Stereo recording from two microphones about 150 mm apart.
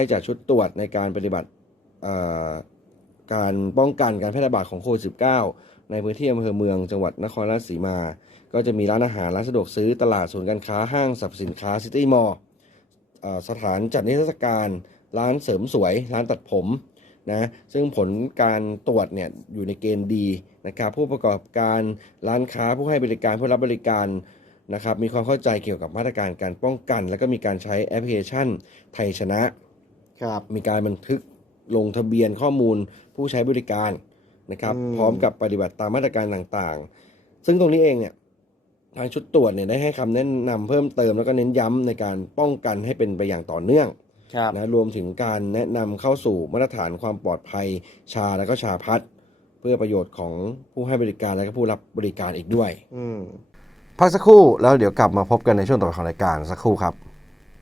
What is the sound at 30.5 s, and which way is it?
Speech, 55° left (ahead or behind).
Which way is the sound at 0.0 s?
45° left (ahead or behind).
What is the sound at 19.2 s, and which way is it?
Speech, 55° left (ahead or behind).